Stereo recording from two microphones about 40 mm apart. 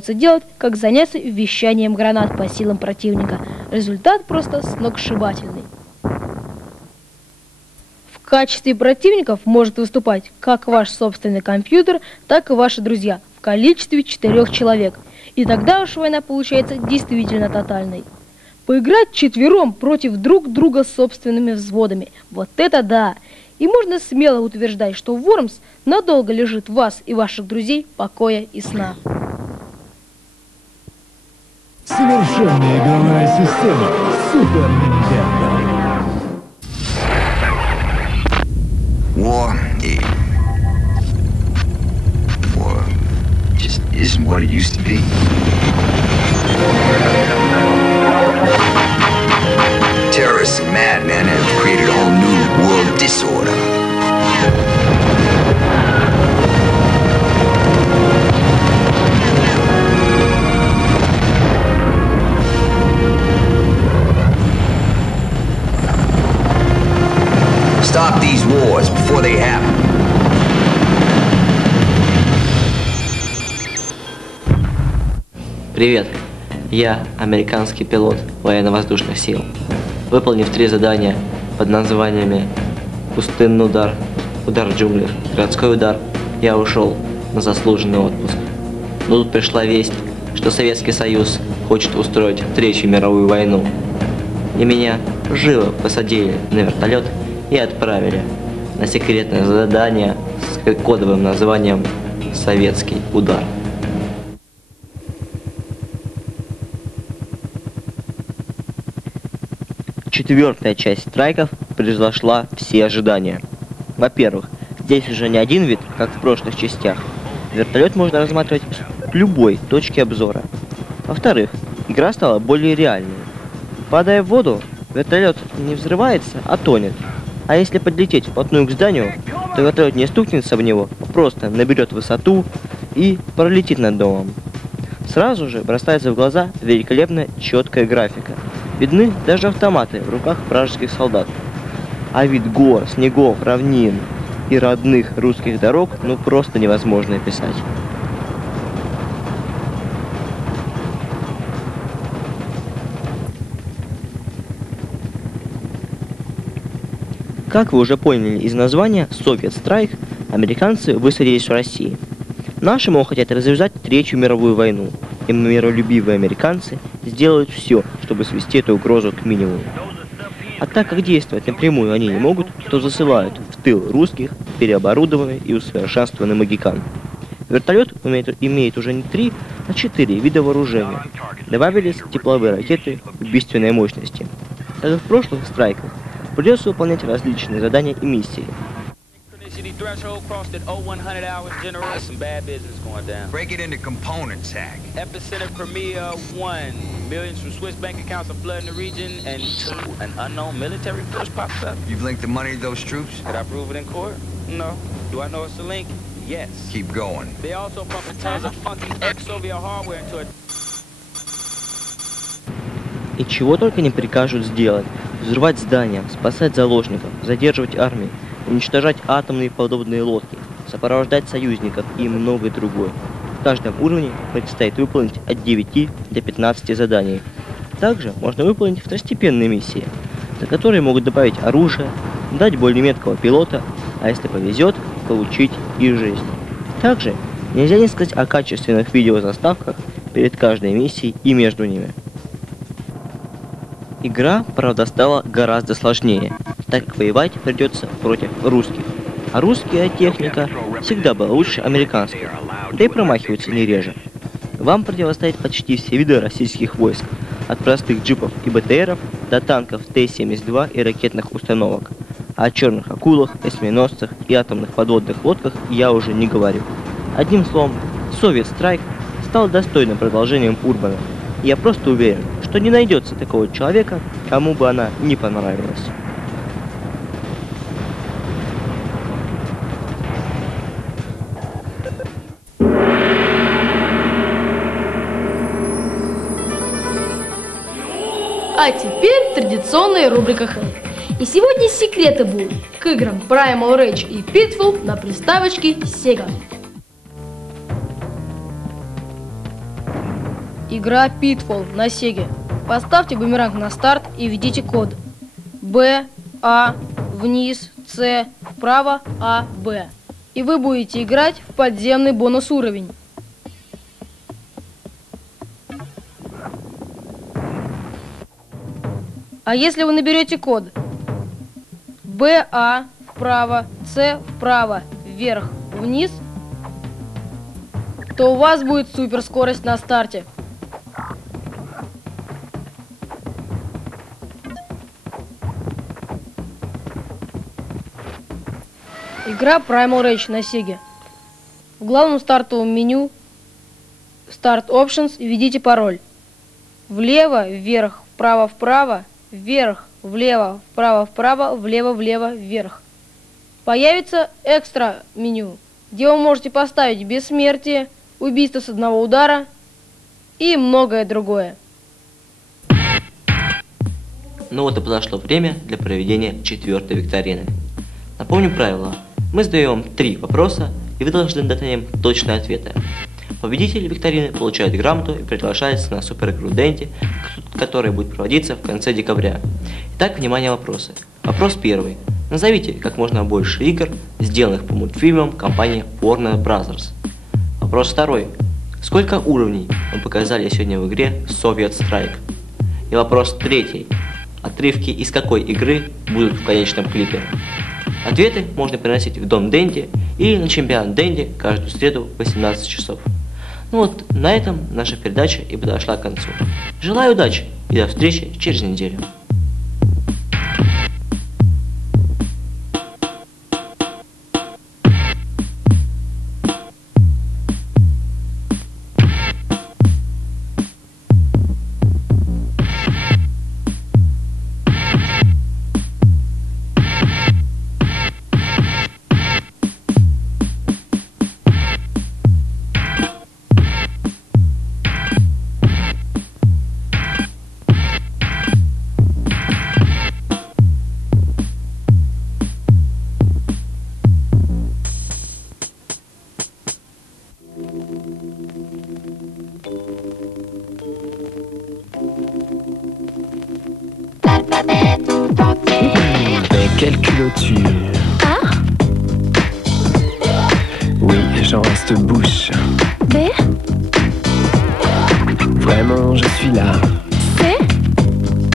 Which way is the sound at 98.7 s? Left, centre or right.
Right.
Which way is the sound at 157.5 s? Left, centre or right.
Centre.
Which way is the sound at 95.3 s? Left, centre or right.
Right.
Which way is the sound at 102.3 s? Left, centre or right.
Right.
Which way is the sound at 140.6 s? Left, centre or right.
Centre.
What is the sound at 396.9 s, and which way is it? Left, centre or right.
Music, right.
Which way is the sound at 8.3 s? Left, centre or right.
Left.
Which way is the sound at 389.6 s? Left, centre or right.
Right.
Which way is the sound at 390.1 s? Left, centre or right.
Right.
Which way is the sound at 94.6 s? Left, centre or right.
Right.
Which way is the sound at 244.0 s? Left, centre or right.
Centre.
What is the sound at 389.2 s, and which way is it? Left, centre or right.
Speech, right.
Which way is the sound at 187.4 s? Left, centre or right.
Centre.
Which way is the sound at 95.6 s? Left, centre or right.
Centre.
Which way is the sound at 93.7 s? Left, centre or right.
Centre.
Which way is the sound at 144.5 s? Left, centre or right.
Centre.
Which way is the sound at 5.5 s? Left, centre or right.
Centre.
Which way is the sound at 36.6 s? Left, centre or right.
Centre.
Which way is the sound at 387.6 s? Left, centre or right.
Right.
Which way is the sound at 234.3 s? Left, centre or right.
Centre.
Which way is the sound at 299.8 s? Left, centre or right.
Centre.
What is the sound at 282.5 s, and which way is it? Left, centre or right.
Gong, right.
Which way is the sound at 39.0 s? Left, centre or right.
Centre.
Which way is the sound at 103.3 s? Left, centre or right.
Centre.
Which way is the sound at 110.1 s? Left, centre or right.
Centre.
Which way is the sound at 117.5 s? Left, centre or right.
Centre.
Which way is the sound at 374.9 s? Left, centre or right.
Right.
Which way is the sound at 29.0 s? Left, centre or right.
Centre.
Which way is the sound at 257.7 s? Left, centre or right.
Centre.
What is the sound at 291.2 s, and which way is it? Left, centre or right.
Speech, right.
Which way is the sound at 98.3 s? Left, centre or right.
Centre.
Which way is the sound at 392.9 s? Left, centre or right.
Right.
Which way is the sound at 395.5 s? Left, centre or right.
Right.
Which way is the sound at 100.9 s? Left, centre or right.
Right.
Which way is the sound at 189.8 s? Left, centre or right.
Centre.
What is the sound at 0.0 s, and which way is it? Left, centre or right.
A woman's voice, centre.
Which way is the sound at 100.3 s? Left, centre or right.
Centre.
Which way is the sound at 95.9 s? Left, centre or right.
Right.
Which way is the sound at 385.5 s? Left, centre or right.
Right.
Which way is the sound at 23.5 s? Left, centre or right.
Centre.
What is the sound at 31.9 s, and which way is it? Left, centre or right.
Speech, centre.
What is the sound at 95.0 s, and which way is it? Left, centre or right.
Music, centre.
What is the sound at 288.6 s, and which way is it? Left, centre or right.
A woman's voice, right.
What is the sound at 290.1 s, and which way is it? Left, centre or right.
Speech, right.